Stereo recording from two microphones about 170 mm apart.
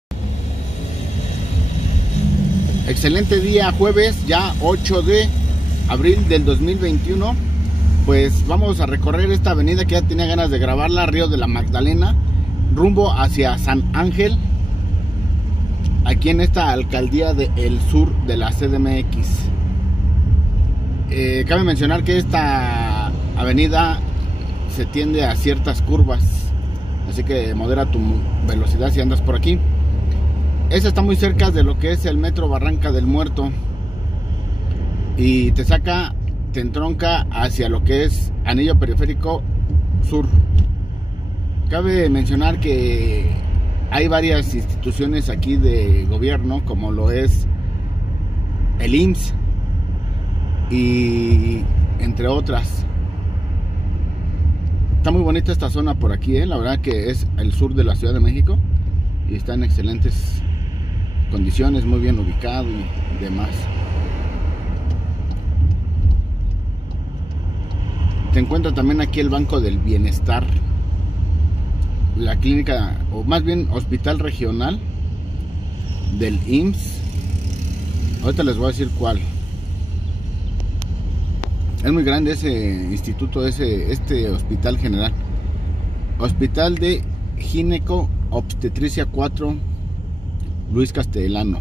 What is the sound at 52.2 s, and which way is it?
Speech, centre (ahead or behind).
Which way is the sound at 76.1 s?
Centre (ahead or behind).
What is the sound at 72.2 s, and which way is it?
Speech, centre (ahead or behind).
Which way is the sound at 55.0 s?
Centre (ahead or behind).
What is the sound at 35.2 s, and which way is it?
Speech, centre (ahead or behind).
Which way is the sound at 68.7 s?
Centre (ahead or behind).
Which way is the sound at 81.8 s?
10° right (ahead or behind).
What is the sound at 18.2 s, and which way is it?
Speech, centre (ahead or behind).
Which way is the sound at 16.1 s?
Centre (ahead or behind).